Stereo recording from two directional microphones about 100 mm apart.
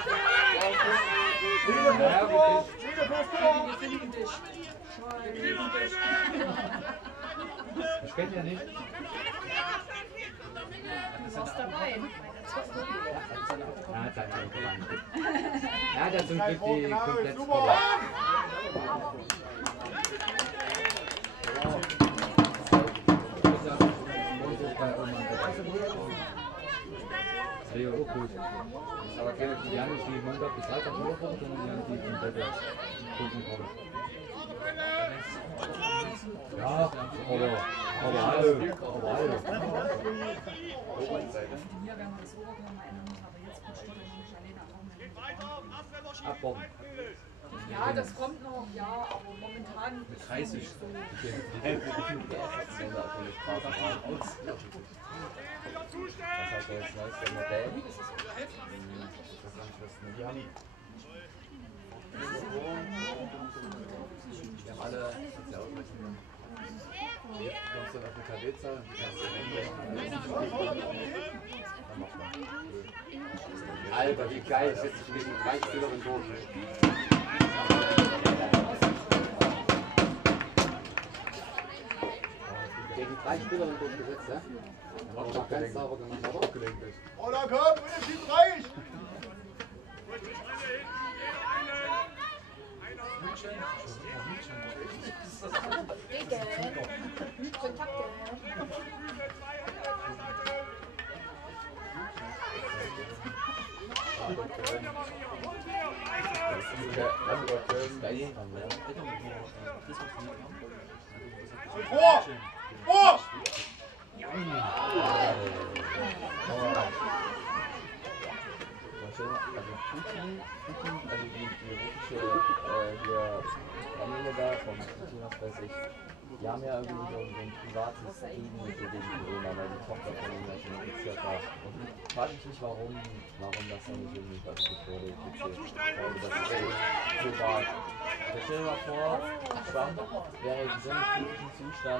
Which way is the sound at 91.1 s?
20° left (ahead or behind).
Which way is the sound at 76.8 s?
10° right (ahead or behind).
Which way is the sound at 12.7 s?
15° left (ahead or behind).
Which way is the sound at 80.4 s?
50° right (ahead or behind).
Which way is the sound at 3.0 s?
5° left (ahead or behind).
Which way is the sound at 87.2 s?
55° right (ahead or behind).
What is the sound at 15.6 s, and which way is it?
Chatter, 15° left (ahead or behind).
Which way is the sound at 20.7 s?
25° left (ahead or behind).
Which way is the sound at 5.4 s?
30° right (ahead or behind).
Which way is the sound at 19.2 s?
25° left (ahead or behind).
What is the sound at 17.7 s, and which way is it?
Speech, 15° left (ahead or behind).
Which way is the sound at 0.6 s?
10° left (ahead or behind).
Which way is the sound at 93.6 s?
25° left (ahead or behind).